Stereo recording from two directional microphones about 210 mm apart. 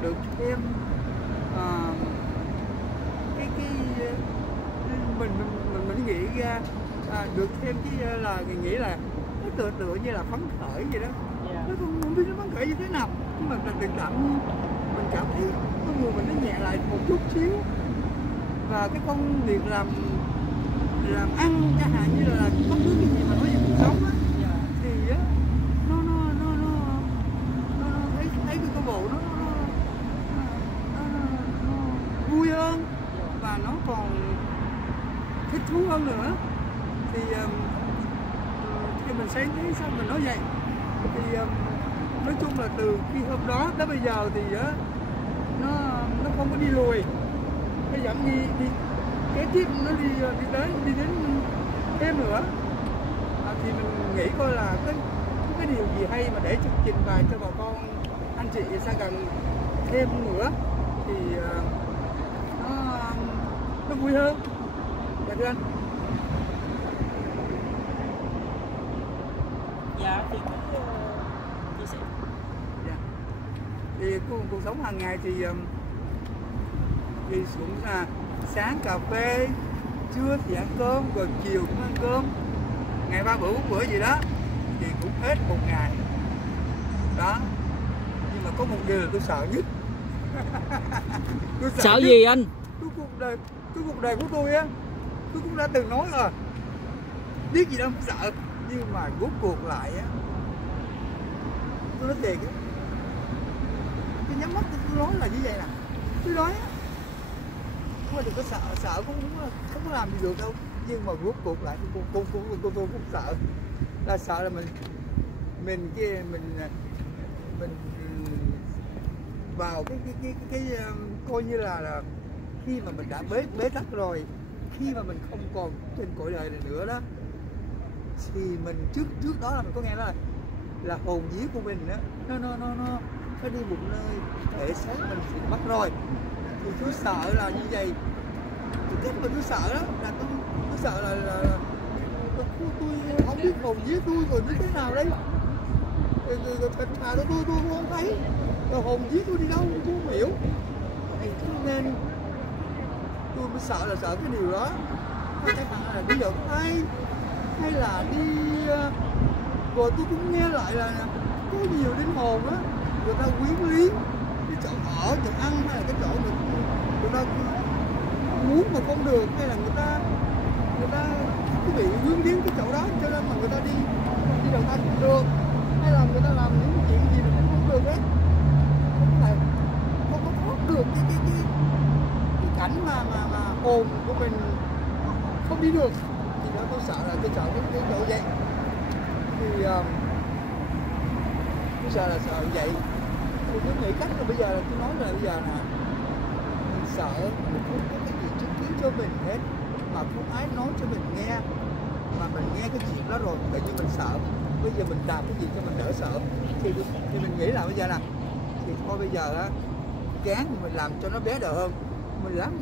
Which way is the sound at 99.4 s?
10° left (ahead or behind).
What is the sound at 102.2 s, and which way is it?
Speech, 15° left (ahead or behind).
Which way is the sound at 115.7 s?
15° left (ahead or behind).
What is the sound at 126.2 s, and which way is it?
Speech, 15° left (ahead or behind).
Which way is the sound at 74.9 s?
10° left (ahead or behind).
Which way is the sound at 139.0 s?
15° left (ahead or behind).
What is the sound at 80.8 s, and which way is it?
Speech, 10° left (ahead or behind).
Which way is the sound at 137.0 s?
15° left (ahead or behind).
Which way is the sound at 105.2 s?
15° left (ahead or behind).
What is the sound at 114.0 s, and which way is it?
Speech, 15° left (ahead or behind).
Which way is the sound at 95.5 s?
10° left (ahead or behind).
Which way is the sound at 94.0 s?
10° left (ahead or behind).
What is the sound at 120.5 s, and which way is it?
Speech, 15° left (ahead or behind).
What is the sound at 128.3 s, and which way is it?
Speech, 15° left (ahead or behind).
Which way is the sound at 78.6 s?
10° left (ahead or behind).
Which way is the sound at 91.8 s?
30° left (ahead or behind).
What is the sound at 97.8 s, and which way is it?
Speech, 10° left (ahead or behind).